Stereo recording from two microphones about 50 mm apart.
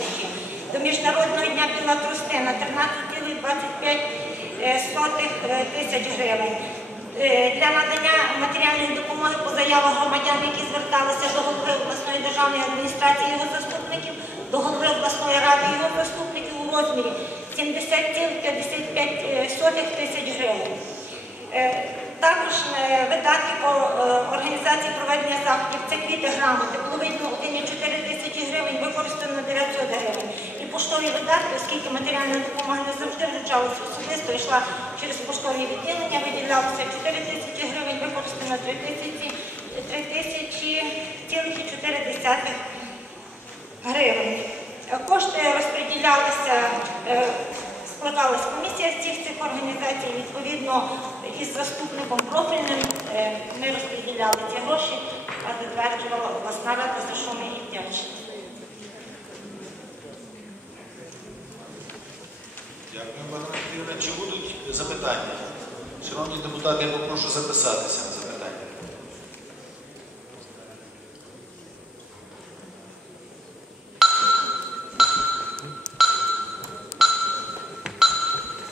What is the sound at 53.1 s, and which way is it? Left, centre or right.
Speech, right.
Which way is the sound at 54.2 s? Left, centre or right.
Right.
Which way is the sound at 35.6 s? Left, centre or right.
Right.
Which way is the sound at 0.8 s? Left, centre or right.
Right.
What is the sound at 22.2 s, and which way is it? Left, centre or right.
A woman's voice, right.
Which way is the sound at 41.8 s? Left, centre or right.
Right.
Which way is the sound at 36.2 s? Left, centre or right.
Right.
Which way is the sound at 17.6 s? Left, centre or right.
Right.